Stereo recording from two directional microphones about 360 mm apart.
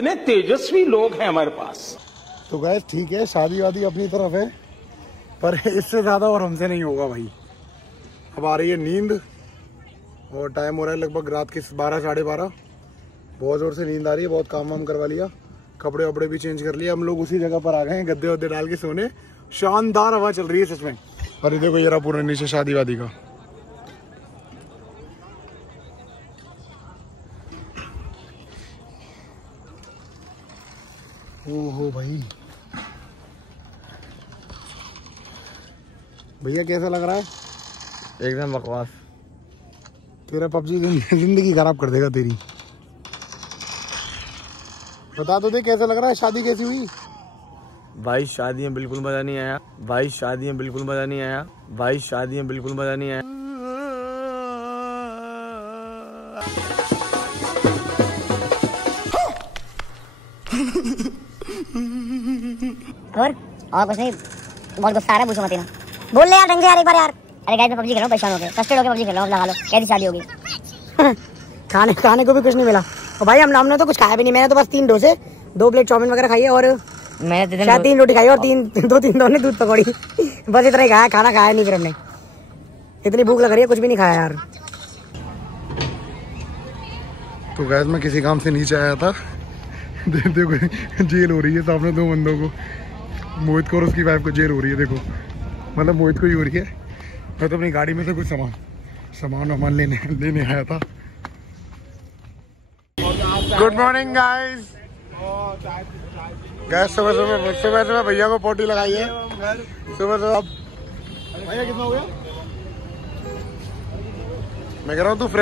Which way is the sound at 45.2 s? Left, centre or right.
Centre.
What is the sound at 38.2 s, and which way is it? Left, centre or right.
Speech, centre.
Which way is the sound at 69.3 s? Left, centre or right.
Centre.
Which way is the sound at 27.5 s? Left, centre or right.
Right.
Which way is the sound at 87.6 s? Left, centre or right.
Centre.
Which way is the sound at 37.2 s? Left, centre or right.
Centre.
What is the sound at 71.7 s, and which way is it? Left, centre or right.
Speech, centre.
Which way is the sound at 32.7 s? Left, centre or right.
Centre.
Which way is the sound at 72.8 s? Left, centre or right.
Centre.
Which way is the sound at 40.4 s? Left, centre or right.
Centre.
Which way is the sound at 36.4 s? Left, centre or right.
Centre.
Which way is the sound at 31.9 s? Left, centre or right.
Centre.